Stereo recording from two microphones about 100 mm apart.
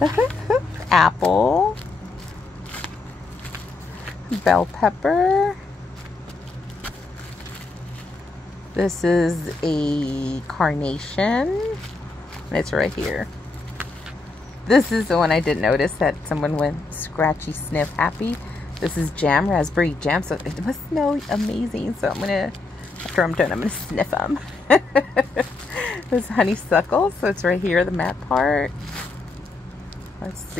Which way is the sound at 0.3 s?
Centre (ahead or behind).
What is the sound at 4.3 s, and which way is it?
Speech, 5° left (ahead or behind).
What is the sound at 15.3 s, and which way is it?
Speech, 5° left (ahead or behind).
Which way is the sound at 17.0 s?
20° left (ahead or behind).